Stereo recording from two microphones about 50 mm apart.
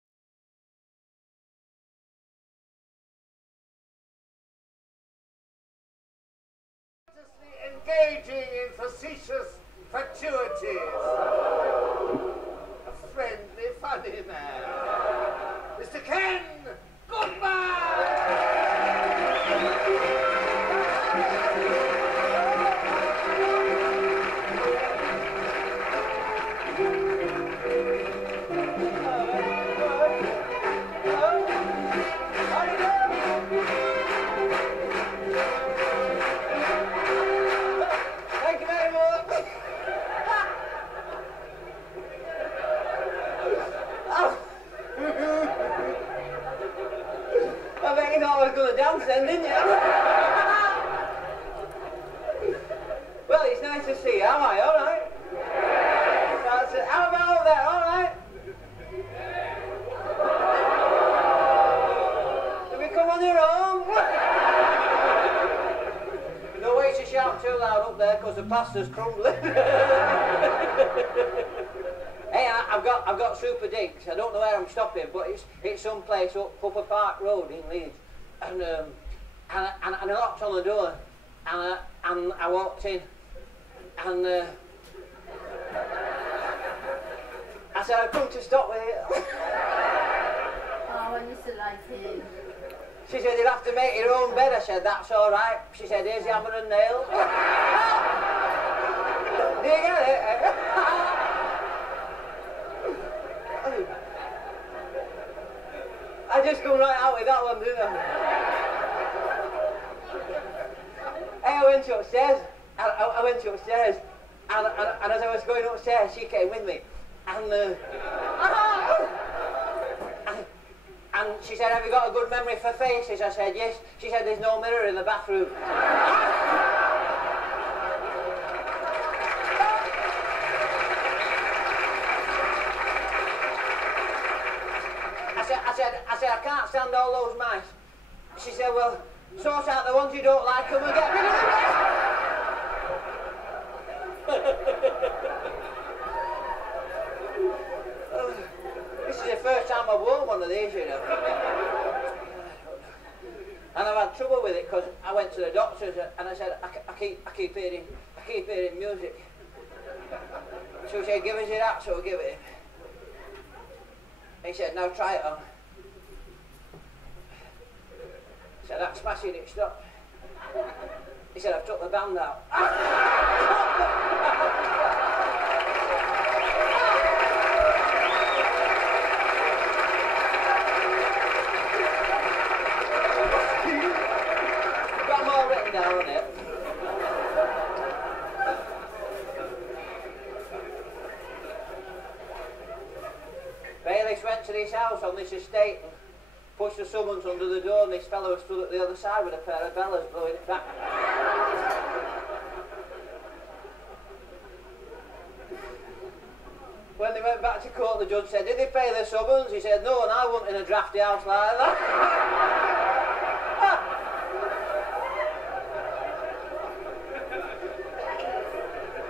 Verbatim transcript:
Engaging in facetious fatuities. A friendly, funny man. Mister Ken Goodman! I was going to dance then, didn't you? Well, it's nice to see you. Am I? All right? That's it. How about over there? All right? Did we come on your own? No way to shout too loud up there because the pastor's crumbling. Hey, I, I've got I've got super digs. I don't know where I'm stopping, but it's it's someplace up Upper Park Road in Leeds. And, um, and, and, and I knocked on the door, and, uh, and I walked in, and uh, I said, I've come to stop with it. Oh, I used to like him. She said, you'll have to make your own bed. I said, that's all right. She said, here's the hammer and nails. Do you get it? I just come right out with that one, didn't I? Hey, I went upstairs, and I, I went upstairs, and, and, and as I was going upstairs, she came with me, and, uh, and, and she said, have you got a good memory for faces? I said, yes. She said, there's no mirror in the bathroom. I said, I said, I can't stand all those mice. She said, well, sort out the ones you don't like and we'll get rid of them. uh, this is the first time I've worn one of these, you know. And I've had trouble with it because I went to the doctors and I said, I, I keep, I keep hearing, I keep hearing music. So he said, give us your that, so we'll give it him. He said, now try it on. He said, that's smashing it, stop. He said, I've took the band out. Got them all written down on it. Bailiffs went to this house on this estate and pushed the summons under the door, and this fellow stood at the other side with a pair of bellows blowing it back. When they went back to court, the judge said, did they pay their summons? He said, no, and I wasn't in a drafty house like that.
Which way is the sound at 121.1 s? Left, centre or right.
Left.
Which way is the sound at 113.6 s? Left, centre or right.
Centre.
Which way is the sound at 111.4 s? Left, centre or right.
Centre.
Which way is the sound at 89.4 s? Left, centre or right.
Centre.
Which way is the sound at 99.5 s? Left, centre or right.
Centre.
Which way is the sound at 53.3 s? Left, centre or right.
Centre.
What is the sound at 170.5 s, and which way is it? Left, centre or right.
A man's voice, centre.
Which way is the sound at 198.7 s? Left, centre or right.
Left.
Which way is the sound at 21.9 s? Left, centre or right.
Centre.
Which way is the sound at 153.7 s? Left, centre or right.
Centre.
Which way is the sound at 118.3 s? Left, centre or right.
Centre.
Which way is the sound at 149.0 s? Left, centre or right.
Centre.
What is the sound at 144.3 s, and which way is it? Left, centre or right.
Chuckle, centre.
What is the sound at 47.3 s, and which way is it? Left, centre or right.
Chatter, centre.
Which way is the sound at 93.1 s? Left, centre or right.
Centre.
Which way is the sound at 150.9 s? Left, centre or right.
Centre.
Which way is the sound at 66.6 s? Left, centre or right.
Centre.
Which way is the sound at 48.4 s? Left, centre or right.
Centre.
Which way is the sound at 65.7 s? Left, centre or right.
Centre.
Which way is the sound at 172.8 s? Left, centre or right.
Centre.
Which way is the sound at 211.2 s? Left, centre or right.
Centre.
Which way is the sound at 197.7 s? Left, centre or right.
Centre.